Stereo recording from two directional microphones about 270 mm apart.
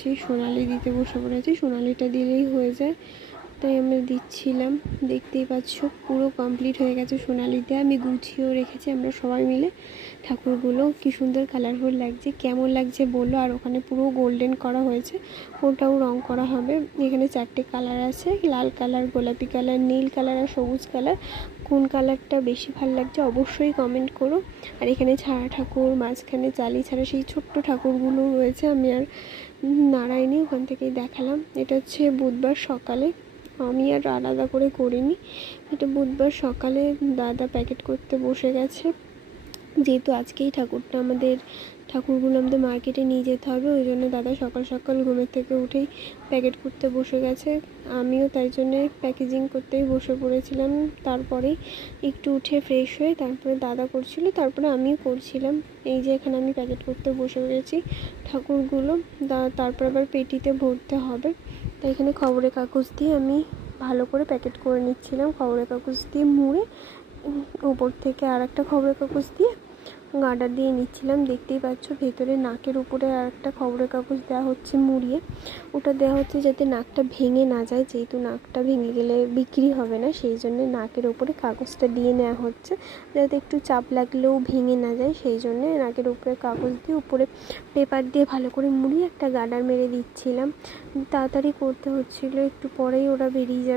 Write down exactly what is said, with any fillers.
সেই সোনালি দিতে বসে পড়েছি, সোনালিটা দিলেই হয়ে যায়, তাই আমরা দিচ্ছিলাম। দেখতেই পাচ্ছ পুরো কমপ্লিট হয়ে গেছে সোনালিতে, আমি গুছিয়েও রেখেছি আমরা সবাই মিলে। ঠাকুরগুলো কি সুন্দর কালারফুল লাগছে, কেমন লাগছে বললো। আর ওখানে পুরো গোল্ডেন করা হয়েছে, ওটাও রং করা হবে। এখানে চারটে কালার আছে, লাল কালার, গোলাপি কালার, নীল কালার আর সবুজ কালার। কোন কালারটা বেশি ভালো লাগছে অবশ্যই কমেন্ট করো। আর এখানে ছাড়া ঠাকুর, মাঝখানে চালি ছাড়া সেই ছোট্ট ঠাকুরগুলো রয়েছে, আমি আর নাড়াইনি, ওখান থেকেই দেখালাম। এটা হচ্ছে বুধবার সকালে, আমি আর আলাদা করে করিনি। এটা বুধবার সকালে দাদা প্যাকেট করতে বসে গেছে, যেহেতু আজকেই ঠাকুরটা আমাদের ঠাকুরগুলো আমাদের মার্কেটে নিয়ে যেতে হবে, ওই জন্য দাদা সকাল সকাল ঘুমের থেকে উঠেই প্যাকেট করতে বসে গেছে। আমিও তাই জন্যে প্যাকেজিং করতেই বসে পড়েছিলাম। তারপরেই একটু উঠে ফ্রেশ হয়ে তারপরে দাদা করছিল, তারপরে আমিও করছিলাম। এই যে এখানে আমি প্যাকেট করতে বসে গেছি ঠাকুরগুলো, তারপর আবার পেটিতে ভরতে হবে। তাই এখানে খবরের কাগজ দিয়ে আমি ভালো করে প্যাকেট করে নিচ্ছিলাম। খবরের কাগজ দিয়ে মুড়ে ওপর থেকে আর একটা খবরের কাগজ দিয়ে গার্ডার দিয়ে নিচ্ছিলাম। দেখতেই পাচ্ছ ভেতরে নাকের উপরে আর একটা খবরের কাগজ দেওয়া হচ্ছে মুড়িয়ে, ওটা দেওয়া হচ্ছে যাতে নাকটা ভেঙে না যায়, যেহেতু নাকটা ভেঙে গেলে বিক্রি হবে না, সেই জন্য নাকের উপরে কাগজটা দিয়ে নেওয়া হচ্ছে, যাতে একটু চাপ লাগলেও ভেঙে না যায়। সেই জন্যে নাকের উপরে কাগজ দিয়ে উপরে পেপার দিয়ে ভালো করে মুড়িয়ে একটা গার্ডার মেরে দিচ্ছিলাম। তাড়াতাড়ি করতে হচ্ছিলো, একটু পরেই ওরা বেরিয়ে যাবে।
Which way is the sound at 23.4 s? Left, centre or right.
Centre.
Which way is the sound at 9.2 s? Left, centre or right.
Centre.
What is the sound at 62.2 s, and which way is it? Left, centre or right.
Speech, centre.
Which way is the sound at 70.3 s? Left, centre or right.
Centre.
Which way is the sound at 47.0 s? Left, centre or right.
Centre.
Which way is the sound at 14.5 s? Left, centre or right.
Centre.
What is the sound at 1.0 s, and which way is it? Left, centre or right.
Speech, centre.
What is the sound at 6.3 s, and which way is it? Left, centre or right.
Speech, centre.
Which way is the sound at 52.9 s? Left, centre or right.
Centre.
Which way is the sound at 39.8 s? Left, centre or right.
Centre.